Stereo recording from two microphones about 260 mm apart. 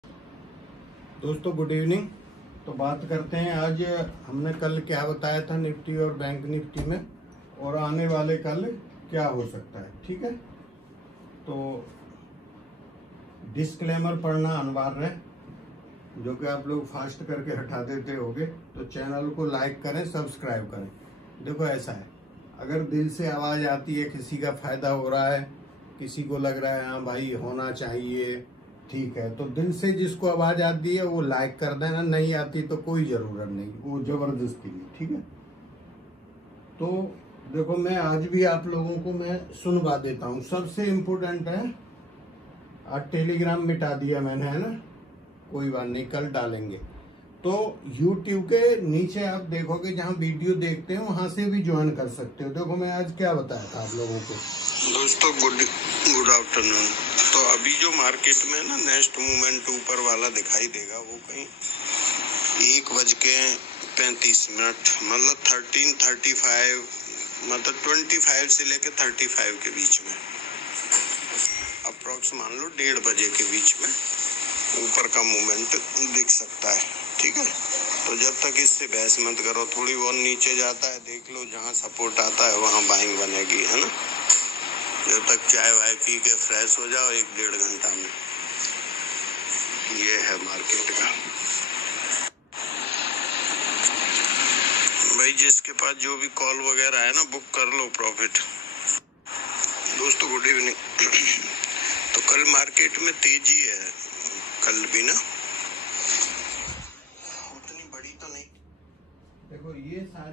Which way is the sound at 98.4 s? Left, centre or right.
Left.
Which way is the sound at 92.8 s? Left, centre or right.
Left.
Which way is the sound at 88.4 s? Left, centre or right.
Left.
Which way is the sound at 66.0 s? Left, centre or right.
Left.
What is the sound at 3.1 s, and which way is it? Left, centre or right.
Speech, centre.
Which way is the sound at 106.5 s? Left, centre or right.
Left.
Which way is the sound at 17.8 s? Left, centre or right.
Centre.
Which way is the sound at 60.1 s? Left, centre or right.
Left.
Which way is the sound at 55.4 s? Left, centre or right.
Left.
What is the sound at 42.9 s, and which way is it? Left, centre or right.
A man's voice, centre.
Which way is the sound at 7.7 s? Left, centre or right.
Centre.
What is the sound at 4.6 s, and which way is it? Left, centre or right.
Speech, centre.